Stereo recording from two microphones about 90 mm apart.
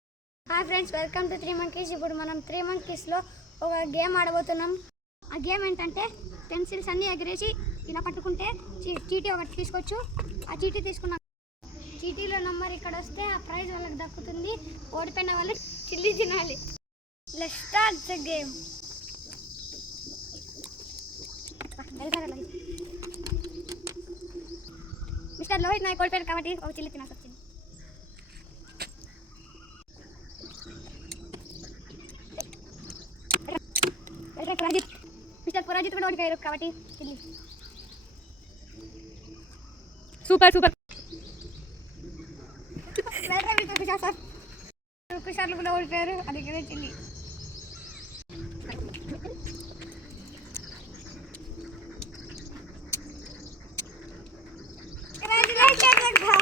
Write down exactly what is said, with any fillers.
Hi friends, welcome to three monkeys. ఇప్పుడు మనం three మంకీస్లో ఒక గేమ్ ఆడబోతున్నాం. ఆ గేమ్ ఏంటంటే పెన్సిల్స్ అన్నీ ఎగరేసి ఇలా పట్టుకుంటే చీటీ ఒకటి తీసుకోవచ్చు. ఆ చీటీ తీసుకున్న చీటీలో నంబర్ ఇక్కడ వస్తే ఆ ప్రైజ్ వాళ్ళకి దక్కుతుంది. ఓడిపోయిన వాళ్ళు చిల్లి తినాలి. Let's start the game. Mister Lohit నాకు ఓడిపోయారు కాబట్టి ఒక చిల్లి తినాల్సి వచ్చింది. పురాజిత్ మిస్టర్ పురాజిత్ కూడా ఓడిపోయారు కాబట్టి చిల్లి. Super super. కుషార్లు కూడా ఓడిపోయారు, అది కదా చిల్లి.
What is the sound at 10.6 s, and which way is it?
Speech, 40° left (ahead or behind).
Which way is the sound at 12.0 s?
50° left (ahead or behind).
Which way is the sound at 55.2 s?
20° left (ahead or behind).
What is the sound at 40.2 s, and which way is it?
Speech, 15° left (ahead or behind).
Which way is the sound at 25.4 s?
25° left (ahead or behind).